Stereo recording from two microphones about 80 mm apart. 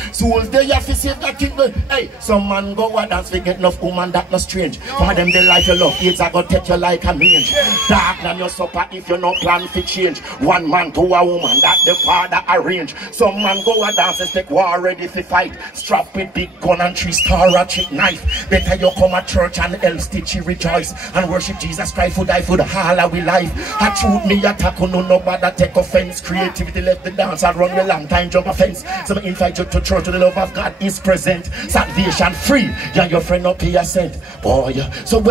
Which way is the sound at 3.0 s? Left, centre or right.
Right.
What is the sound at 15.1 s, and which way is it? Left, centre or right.
A man's voice, right.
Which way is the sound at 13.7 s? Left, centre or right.
Right.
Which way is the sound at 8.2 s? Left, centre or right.
Right.